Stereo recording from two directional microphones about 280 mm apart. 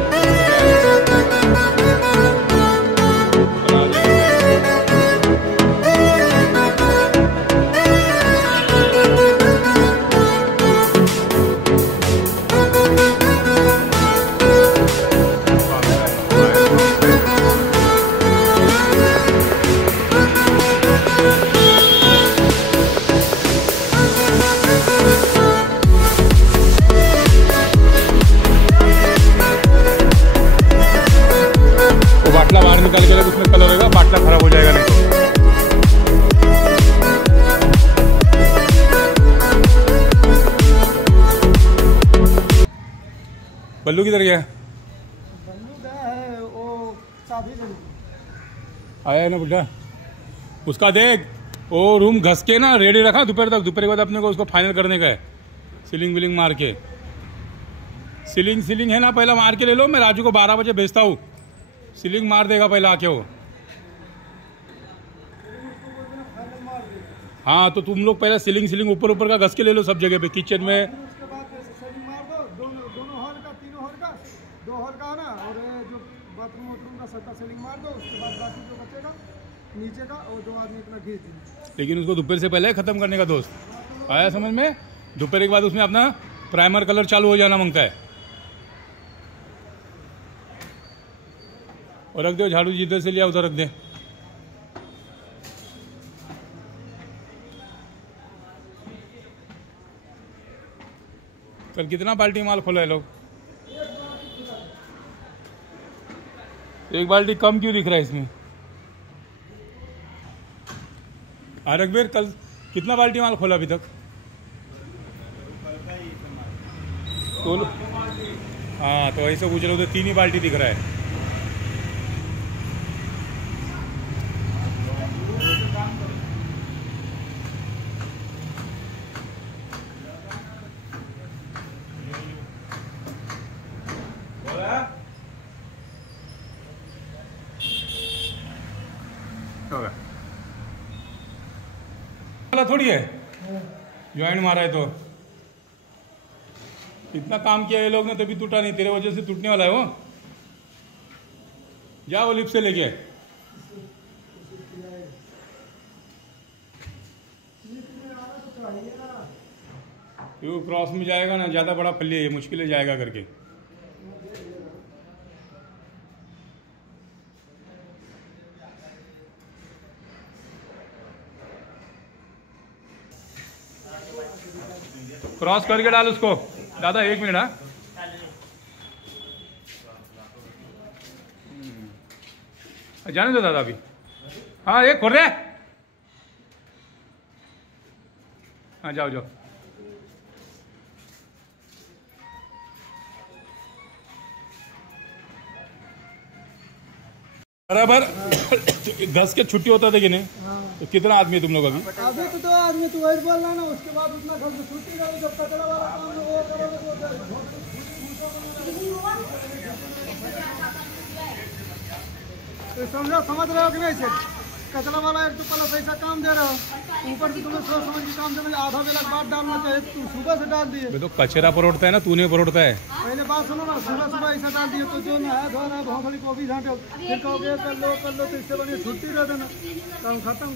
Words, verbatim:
बाटला बाहर निकाल के उसमें कलर होगा, बाटला खराब हो जाएगा नहीं तो। बल्लू किधर गया? बल्लू गया है वो चाबी लेने आया है ना बुड्ढा, उसका देख वो रूम घस के ना रेडी रखा दोपहर तक। दोपहर के बाद अपने को उसको फाइनल करने का है, सीलिंग विलिंग मार के। सीलिंग सीलिंग है ना पहला मार के ले लो, मैं राजू को बारह बजे भेजता हूँ, सीलिंग मार देगा पहले आके वो। हाँ तो तुम लोग पहले सीलिंग सीलिंग ऊपर ऊपर का घस के ले लो सब जगह पे, किचन में। उसके बाद सीलिंग मार दो, दोनों दोनों हॉल का, तीनों हॉल का, दो हॉल का ना, और जो बाथरूम वाथरूम का सबका सीलिंग मार दो। उसके बाद बाकी जो बचेगा नीचे का और दो आदमी अपना घिस देंगे। लेकिन उसको दोपहर से पहले खत्म करने का दोस्त, आया समझ में? दोपहर के बाद उसमें अपना प्राइमर कलर चालू हो जाना मांगता है। और रख दो झाड़ू, जिधर से लिया उधर रख दे। कल कितना बाल्टी माल खोला है लोग? एक बाल्टी कम क्यों दिख रहा है इसमें? हाँ रघबीर, कल कितना बाल्टी माल खोला अभी तक? तो हाँ तो ऐसे पूछ रहे हो तो तीन ही बाल्टी दिख रहा है। थोड़ी है ज्वाइंट मारा है तो इतना काम किया ये लोग ने तभी टूटा नहीं, तेरे वजह से टूटने वाला है वो। जा वो लिप से लेके ये क्रॉस में जाएगा ना, ज्यादा बड़ा पल्ली है, मुश्किल है जाएगा करके। क्रॉस करके डाल उसको दादा, एक मिनट। हाँ जाने दो दादा अभी। हाँ एक खोल रहे, हाँ जाओ जाओ। बराबर घस के छुट्टी होता था कि नहीं? हाँ। तो कितना आदमी है तुम लोग अभी? अभी तो दो आदमी, तो वही बोल रहा ना। उसके बाद उतना घर से छुट्टी रही, जब कचरा वाला काम है वो करो। समझो, समझ रहे हो कि नहीं? सर कचरा वाला एक तो पहले पैसा काम दे रहे हो, ऊपर से तुम्हें सोच समझ के काम दे, आधा बेला बाद डालना चाहिए, तू सुबह से डाल दिए। तो कचरा परोड़ता है ना, तूने परोड़ता है। पहले बात सुनो ना, सुबह सुबह ऐसा डाल दिए तो जो नहाया धो रहा है भोसड़ी को भी झांटे, फिर कहोगे कर लो कर लो, तो इससे बढ़िया छुट्टी दे देना, काम खत्म।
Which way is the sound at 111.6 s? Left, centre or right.
Right.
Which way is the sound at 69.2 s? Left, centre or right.
Right.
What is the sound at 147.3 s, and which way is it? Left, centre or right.
Speech, right.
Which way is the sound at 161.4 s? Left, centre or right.
Right.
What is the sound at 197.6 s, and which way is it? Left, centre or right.
Speech, right.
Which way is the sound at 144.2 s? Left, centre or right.
Right.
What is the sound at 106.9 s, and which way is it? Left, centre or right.
A man's voice, centre.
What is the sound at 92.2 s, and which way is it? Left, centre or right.
A man's voice, right.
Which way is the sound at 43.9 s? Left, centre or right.
Centre.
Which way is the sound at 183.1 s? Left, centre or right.
Centre.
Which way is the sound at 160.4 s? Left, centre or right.
Right.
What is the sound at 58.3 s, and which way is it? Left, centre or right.
Speech, right.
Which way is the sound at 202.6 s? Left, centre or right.
Centre.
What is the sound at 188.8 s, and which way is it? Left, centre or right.
Speech, centre.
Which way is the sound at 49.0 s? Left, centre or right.
Centre.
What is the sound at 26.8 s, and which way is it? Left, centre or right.
Music, centre.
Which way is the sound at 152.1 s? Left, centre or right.
Right.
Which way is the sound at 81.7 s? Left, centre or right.
Right.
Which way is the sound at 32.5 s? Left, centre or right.
Centre.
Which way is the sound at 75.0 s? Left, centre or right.
Centre.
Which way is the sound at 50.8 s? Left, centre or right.
Centre.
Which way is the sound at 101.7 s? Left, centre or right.
Right.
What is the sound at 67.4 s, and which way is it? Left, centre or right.
Speech, right.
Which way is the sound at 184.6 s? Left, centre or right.
Centre.